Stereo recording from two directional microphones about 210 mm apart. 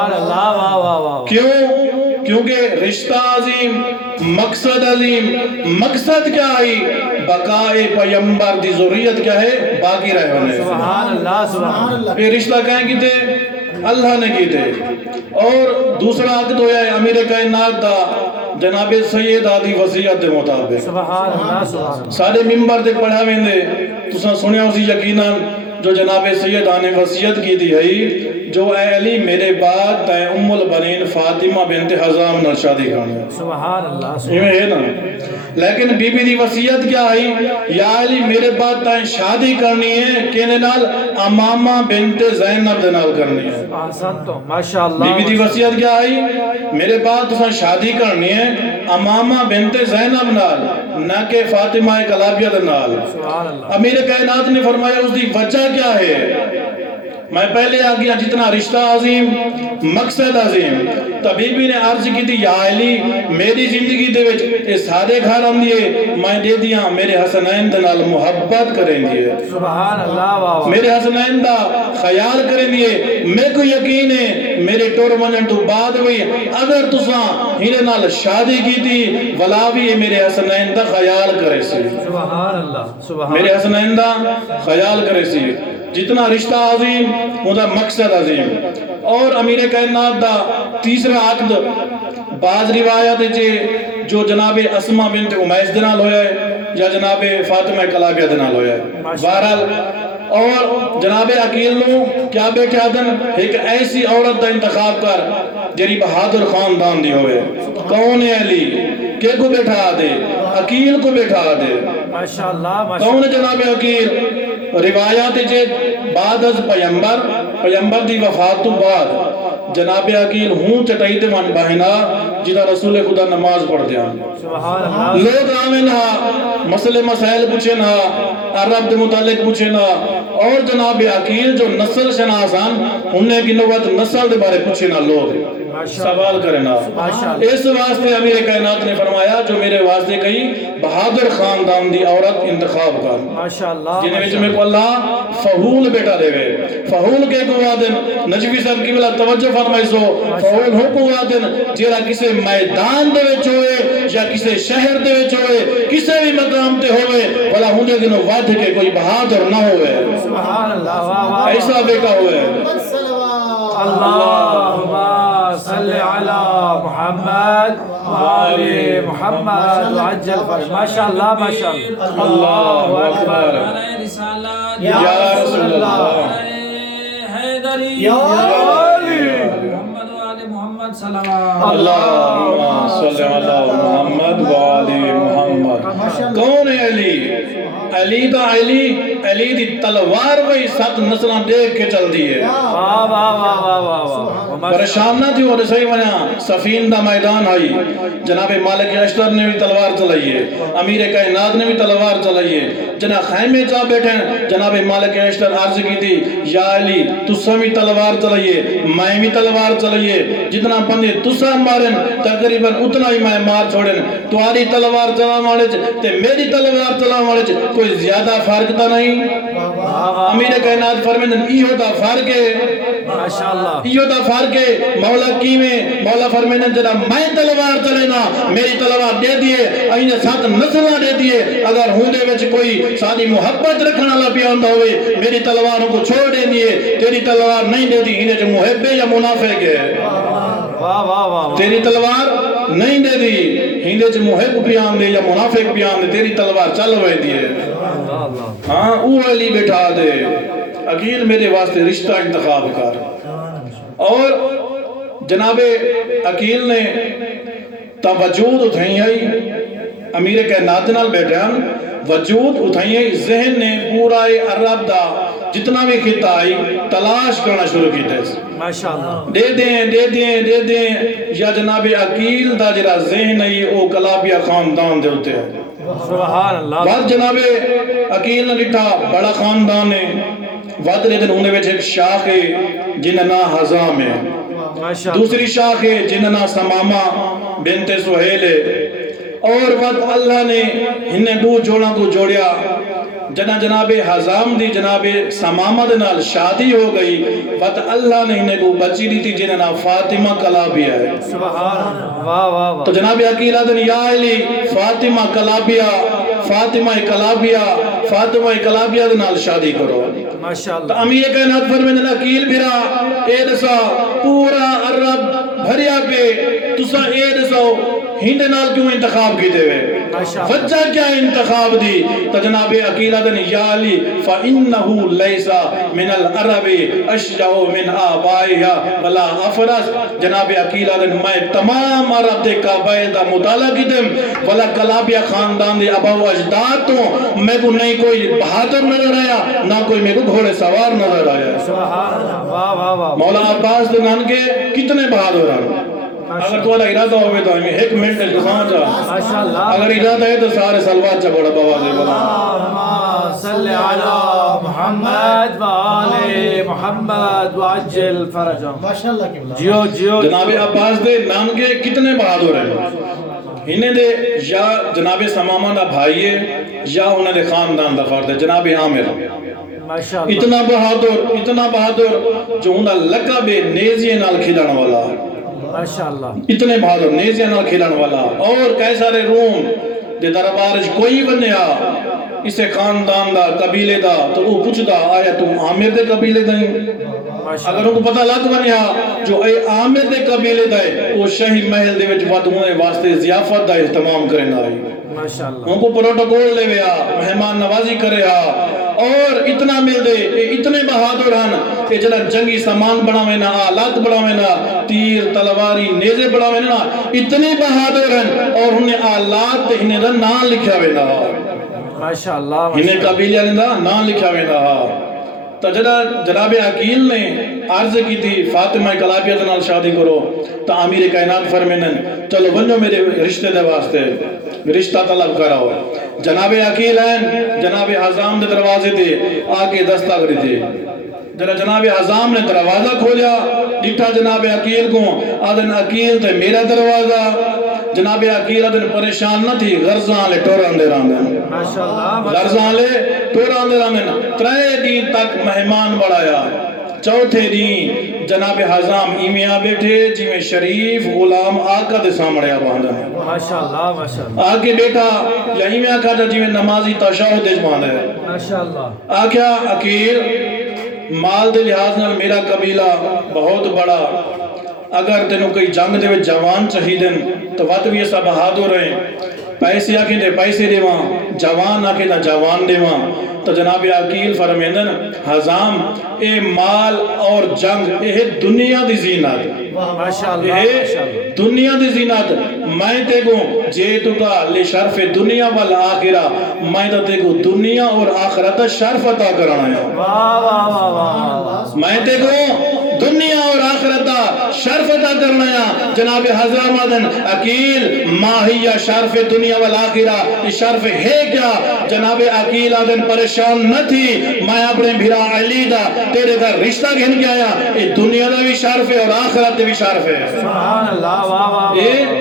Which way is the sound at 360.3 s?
45° right (ahead or behind).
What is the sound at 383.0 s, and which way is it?
A man's voice, 45° right (ahead or behind).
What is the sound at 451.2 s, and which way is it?
A man's voice, 45° right (ahead or behind).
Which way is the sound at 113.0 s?
45° right (ahead or behind).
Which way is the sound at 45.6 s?
45° right (ahead or behind).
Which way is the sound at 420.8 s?
45° right (ahead or behind).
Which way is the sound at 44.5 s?
10° left (ahead or behind).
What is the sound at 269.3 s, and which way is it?
A man's voice, 45° right (ahead or behind).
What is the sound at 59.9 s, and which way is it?
A man's voice, 45° right (ahead or behind).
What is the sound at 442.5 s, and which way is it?
A man's voice, 45° right (ahead or behind).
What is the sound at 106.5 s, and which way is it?
A man's voice, 45° right (ahead or behind).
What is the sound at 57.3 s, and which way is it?
A man's voice, 45° right (ahead or behind).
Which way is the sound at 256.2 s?
45° right (ahead or behind).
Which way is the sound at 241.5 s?
45° right (ahead or behind).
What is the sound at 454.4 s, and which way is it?
A man's voice, 45° right (ahead or behind).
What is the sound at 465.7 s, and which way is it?
A man's voice, 45° right (ahead or behind).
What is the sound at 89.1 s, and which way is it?
A man's voice, 45° right (ahead or behind).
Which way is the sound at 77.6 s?
45° right (ahead or behind).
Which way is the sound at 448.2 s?
45° right (ahead or behind).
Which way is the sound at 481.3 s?
45° right (ahead or behind).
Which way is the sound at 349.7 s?
45° right (ahead or behind).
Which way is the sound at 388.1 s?
45° right (ahead or behind).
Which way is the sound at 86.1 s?
45° right (ahead or behind).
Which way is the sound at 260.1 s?
45° right (ahead or behind).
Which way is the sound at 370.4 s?
45° right (ahead or behind).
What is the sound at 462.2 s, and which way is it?
A man's voice, 45° right (ahead or behind).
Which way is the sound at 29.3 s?
45° right (ahead or behind).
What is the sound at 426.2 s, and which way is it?
A man's voice, 45° right (ahead or behind).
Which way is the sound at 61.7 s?
45° right (ahead or behind).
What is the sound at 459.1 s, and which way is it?
A man's voice, 45° right (ahead or behind).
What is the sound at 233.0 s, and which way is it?
A man's voice, 45° right (ahead or behind).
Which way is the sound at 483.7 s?
45° right (ahead or behind).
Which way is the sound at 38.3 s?
45° right (ahead or behind).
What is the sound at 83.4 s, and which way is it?
A man's voice, 45° right (ahead or behind).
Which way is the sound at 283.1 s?
45° right (ahead or behind).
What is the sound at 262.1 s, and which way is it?
A man's voice, 45° right (ahead or behind).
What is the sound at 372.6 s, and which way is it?
A man's voice, 45° right (ahead or behind).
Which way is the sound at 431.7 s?
45° right (ahead or behind).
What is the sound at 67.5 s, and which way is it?
A man's voice, 45° right (ahead or behind).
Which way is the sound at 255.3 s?
45° right (ahead or behind).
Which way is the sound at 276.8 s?
45° right (ahead or behind).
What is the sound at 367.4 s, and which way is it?
A man's voice, 45° right (ahead or behind).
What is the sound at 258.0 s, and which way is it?
A man's voice, 45° right (ahead or behind).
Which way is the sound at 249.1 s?
45° right (ahead or behind).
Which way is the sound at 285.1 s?
45° right (ahead or behind).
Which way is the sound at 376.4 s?
45° right (ahead or behind).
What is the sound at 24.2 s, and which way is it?
A man's voice, 45° right (ahead or behind).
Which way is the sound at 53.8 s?
45° right (ahead or behind).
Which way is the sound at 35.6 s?
45° right (ahead or behind).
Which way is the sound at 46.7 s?
45° right (ahead or behind).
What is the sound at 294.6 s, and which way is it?
A man's voice, 45° right (ahead or behind).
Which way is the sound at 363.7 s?
45° right (ahead or behind).